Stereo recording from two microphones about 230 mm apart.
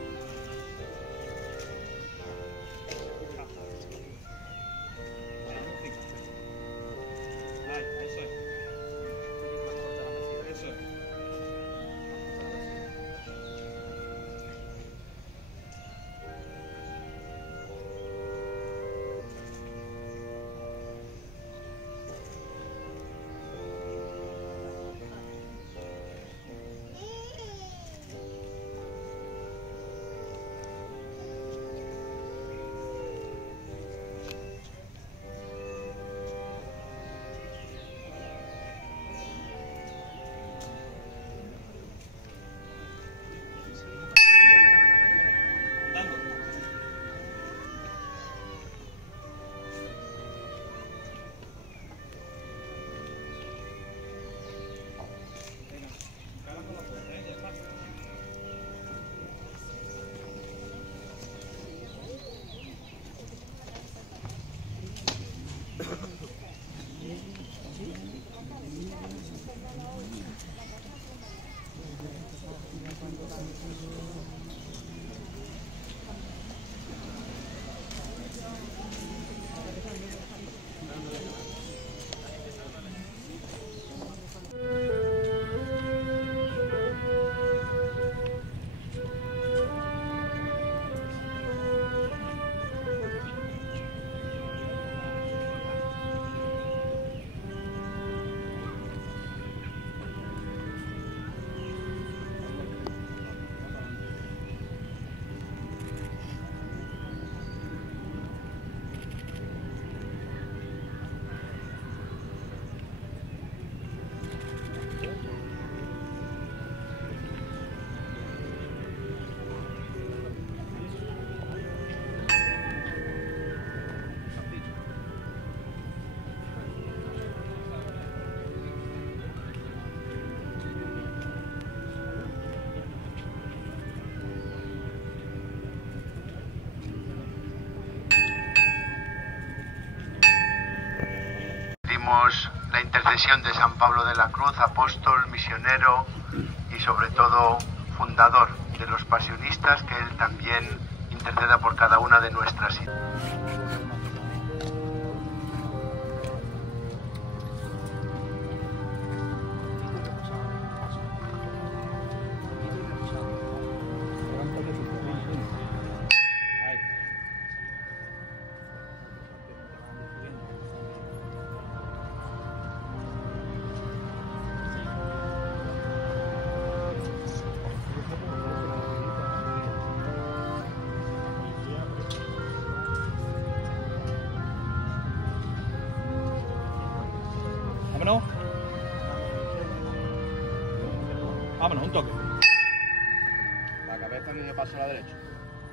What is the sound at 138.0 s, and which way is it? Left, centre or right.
Bell, right.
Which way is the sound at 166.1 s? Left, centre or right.
Right.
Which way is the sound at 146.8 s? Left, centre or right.
Centre.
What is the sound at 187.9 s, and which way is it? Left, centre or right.
Music, right.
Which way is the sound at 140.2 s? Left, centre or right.
Right.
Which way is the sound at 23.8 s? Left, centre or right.
Left.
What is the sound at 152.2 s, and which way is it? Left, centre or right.
Music, centre.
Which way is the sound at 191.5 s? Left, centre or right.
Right.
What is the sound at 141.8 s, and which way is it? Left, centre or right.
Vehicle, centre.